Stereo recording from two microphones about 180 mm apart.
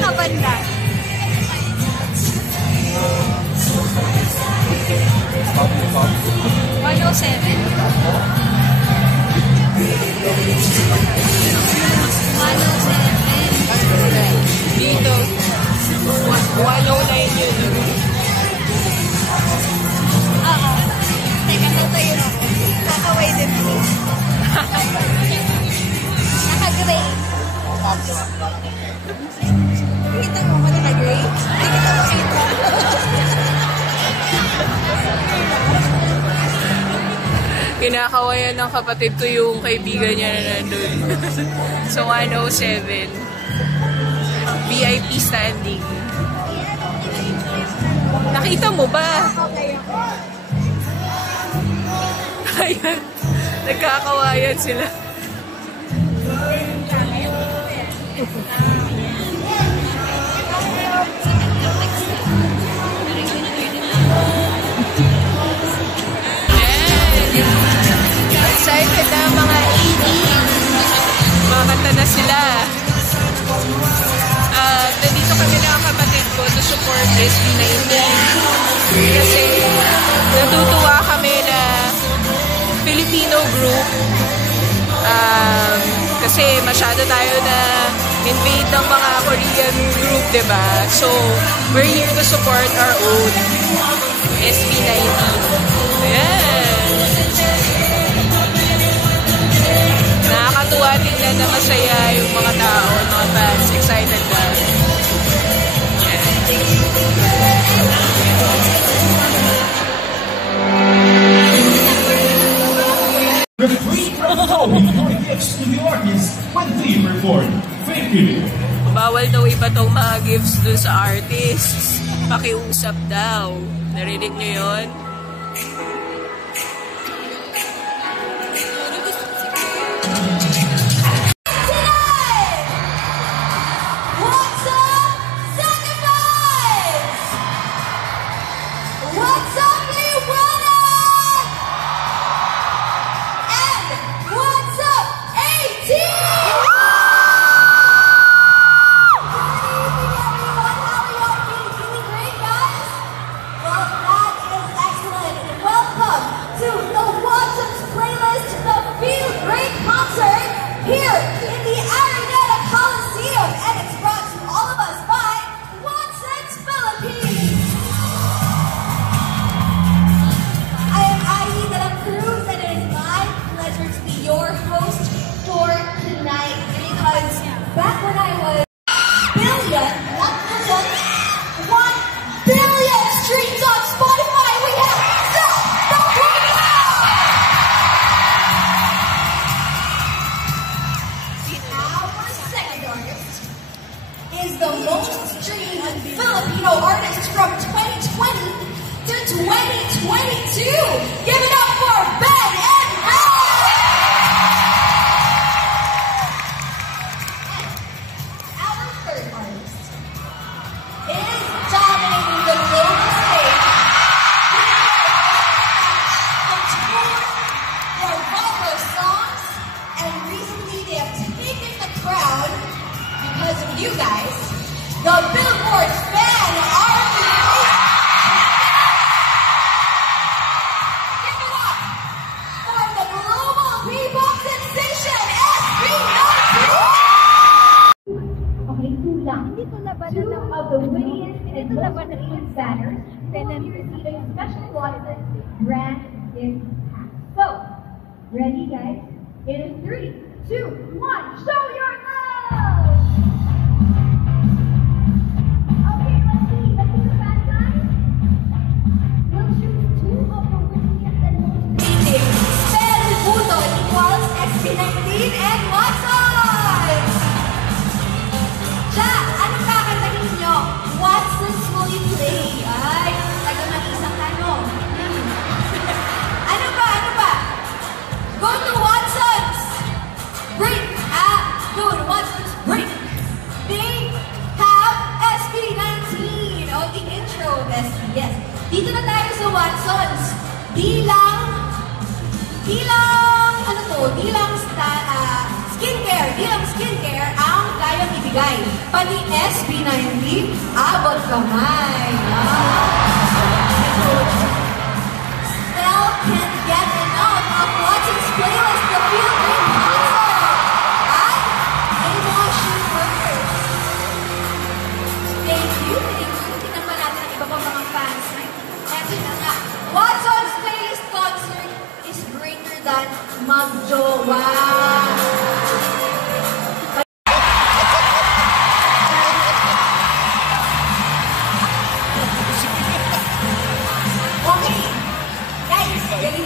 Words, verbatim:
Kabanda. one oh seven. one oh seven. Dito. one oh nine yun. Oo. Teka, natayo na ako. Kakaway din po. Naka-gray. Kita mo ba naka-gray? Ay, kita mo kita. Kinakawayan ng kapatid ko yung kaibigan niya na nandun. So, one oh seven. V I P standing. Nakita mo ba? Ayan. Nagkakawayan sila. Excited na mga eighteen. Makakanta na sila. Uh, nandito kami na ang kapatid ko to support S B nineteen. Kasi natutuwa kami na Filipino group. Um, kasi masyado tayo na invade ng mga Korean group, diba? So, we're here to support our own S B nineteen. Ayan. Nakakatuwa tingnan na masaya yung mga tao, mga fans. Excited na. The three gifts to the artist when they report. Thank you. Bawal daw iba tong mga gifts dun sa artists. Pakiusap daw. Narinig nyo yun? be your host for tonight because back when I was billion, not billion, one billion streams on Spotify, we have Self the Workout! Our second artist is the most streamed Filipino artist from twenty twenty to twenty twenty-two. Give it up for Ben and Hal! And our third artist is dominating the global stage. The tour, their Bravo songs, and recently they have taken the crowd because of you guys. The Billboard Fan Army. Give it up for the global P-pop sensation, S B nineteen! Okay, kulang. Two of the wittiest and most famous banners will be receiving special Waterland brand gift packs. So, ready guys? In three, two, one, show your love! And what's on? Siya, anong kakantahin niyo? What songs will you play? Ay, taga mag-isang tanong. Hmm. Ano ba? Ano ba? Go to Watson's. Break. Ah, go to Watson's. Break. They have S B nineteen. Oh, the intro of S B. Yes. Dito na tayo sa Watson's. Di lang, di lang, ano to? Di lang uh, skincare, di lang skincare ang kayang ibigay. Pati S B nineteen, abot kamay. Stell can't get enough of Watson's playlist, the Feel Great Concert. At may mga shoot workers. Thank you, thank you. Tingnan pa natin ang iba pang mga fans. Eto na nga. Watson's playlist concert is greater than mag-jowa. Okay, guys,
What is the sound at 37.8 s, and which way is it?
Speech, 15° left (ahead or behind).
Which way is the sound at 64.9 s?
Centre (ahead or behind).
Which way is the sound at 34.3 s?
Centre (ahead or behind).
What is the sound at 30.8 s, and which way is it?
Music, centre (ahead or behind).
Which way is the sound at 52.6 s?
15° left (ahead or behind).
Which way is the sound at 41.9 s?
5° left (ahead or behind).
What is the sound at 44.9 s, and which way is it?
Music, 10° left (ahead or behind).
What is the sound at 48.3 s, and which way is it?
Music, 5° left (ahead or behind).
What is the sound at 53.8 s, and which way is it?
Speech, 5° left (ahead or behind).